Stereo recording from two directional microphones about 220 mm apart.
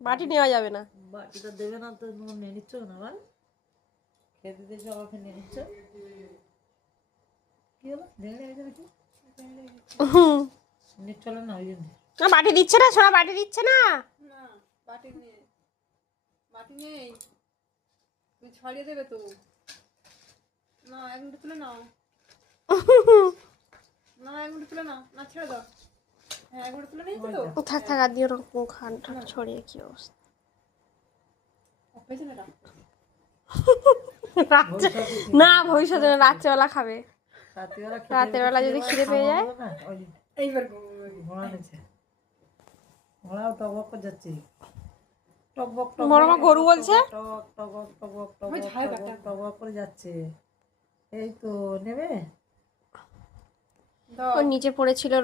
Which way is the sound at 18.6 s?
20° right (ahead or behind).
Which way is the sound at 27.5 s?
20° left (ahead or behind).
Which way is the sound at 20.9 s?
20° right (ahead or behind).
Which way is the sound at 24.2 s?
25° right (ahead or behind).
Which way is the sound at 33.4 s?
20° left (ahead or behind).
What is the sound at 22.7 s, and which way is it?
Speech, 15° left (ahead or behind).